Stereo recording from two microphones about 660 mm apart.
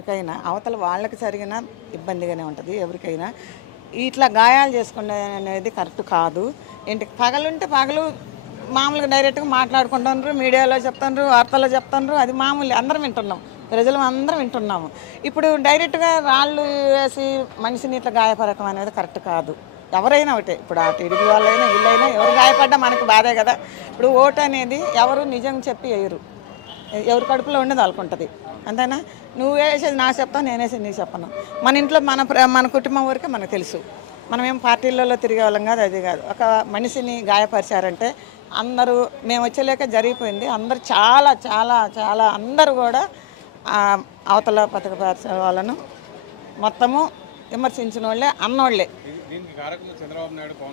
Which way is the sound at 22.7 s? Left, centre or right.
Left.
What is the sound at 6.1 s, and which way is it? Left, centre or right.
A man's voice, left.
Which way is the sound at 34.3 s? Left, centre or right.
Left.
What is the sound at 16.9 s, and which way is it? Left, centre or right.
A woman's voice, left.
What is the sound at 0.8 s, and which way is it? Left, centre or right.
A man's voice, left.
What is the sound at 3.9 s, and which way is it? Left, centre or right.
A man's voice, left.